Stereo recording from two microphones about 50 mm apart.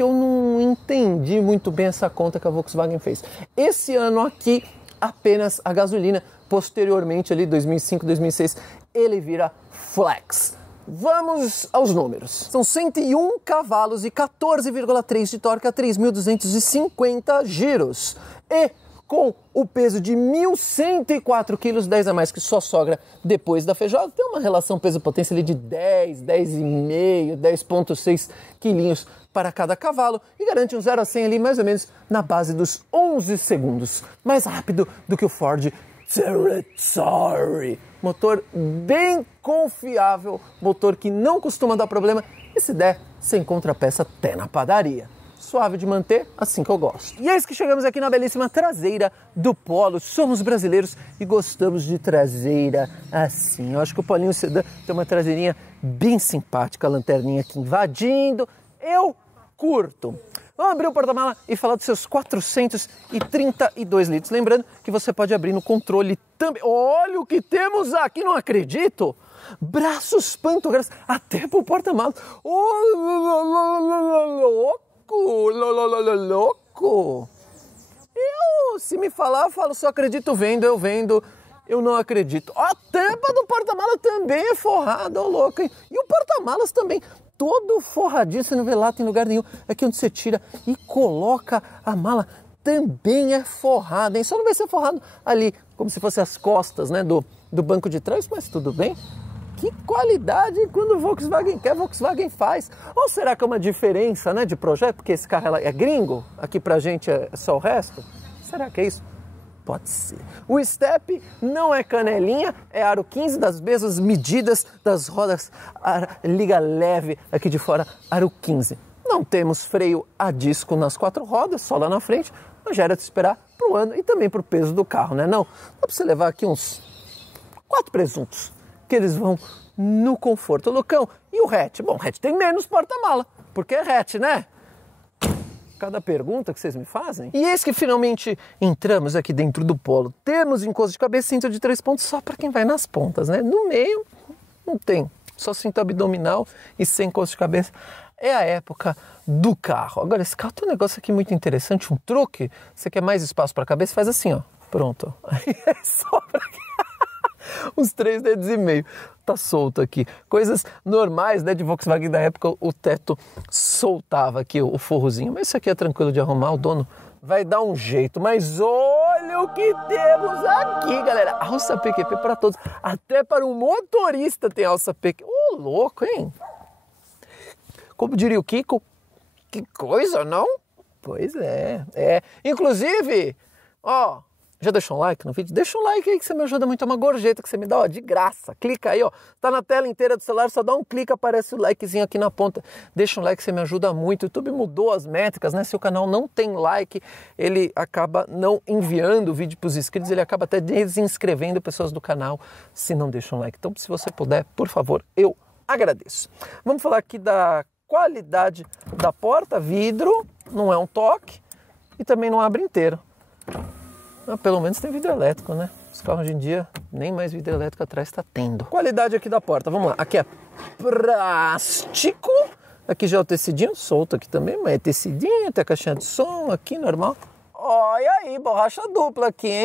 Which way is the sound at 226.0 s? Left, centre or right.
Right.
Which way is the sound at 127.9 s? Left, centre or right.
Right.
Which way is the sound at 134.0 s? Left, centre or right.
Right.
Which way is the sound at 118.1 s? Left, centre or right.
Right.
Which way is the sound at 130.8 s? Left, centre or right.
Centre.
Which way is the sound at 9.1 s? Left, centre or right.
Right.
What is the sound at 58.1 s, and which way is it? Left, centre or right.
Speech, right.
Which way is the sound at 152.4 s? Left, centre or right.
Centre.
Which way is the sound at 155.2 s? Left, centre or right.
Right.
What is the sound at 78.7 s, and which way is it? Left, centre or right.
Speech, centre.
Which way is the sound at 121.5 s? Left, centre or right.
Right.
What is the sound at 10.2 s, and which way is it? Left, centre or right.
Speech, centre.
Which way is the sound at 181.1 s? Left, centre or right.
Right.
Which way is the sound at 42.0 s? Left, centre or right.
Right.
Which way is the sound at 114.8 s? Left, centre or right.
Centre.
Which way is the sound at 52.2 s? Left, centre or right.
Right.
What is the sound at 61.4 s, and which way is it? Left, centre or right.
A woman's voice, right.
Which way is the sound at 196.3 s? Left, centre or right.
Centre.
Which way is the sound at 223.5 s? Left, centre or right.
Right.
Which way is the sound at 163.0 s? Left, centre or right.
Centre.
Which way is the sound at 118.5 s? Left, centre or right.
Right.